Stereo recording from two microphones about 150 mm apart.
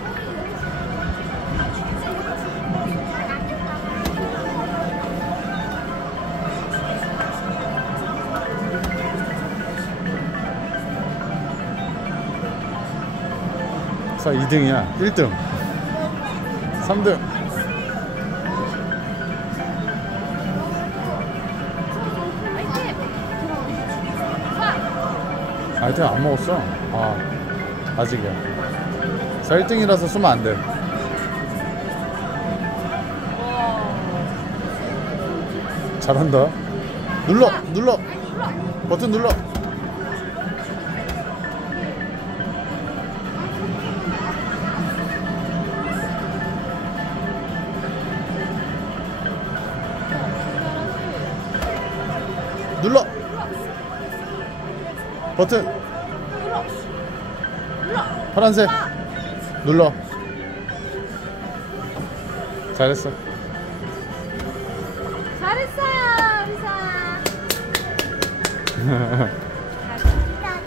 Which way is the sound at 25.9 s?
20° right (ahead or behind).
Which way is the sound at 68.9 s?
15° right (ahead or behind).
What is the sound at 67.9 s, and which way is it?
Finger snapping, centre (ahead or behind).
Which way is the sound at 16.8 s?
20° right (ahead or behind).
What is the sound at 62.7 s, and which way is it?
Speech, 20° right (ahead or behind).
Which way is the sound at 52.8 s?
25° right (ahead or behind).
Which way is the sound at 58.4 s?
20° right (ahead or behind).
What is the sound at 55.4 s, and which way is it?
A man's voice, 20° right (ahead or behind).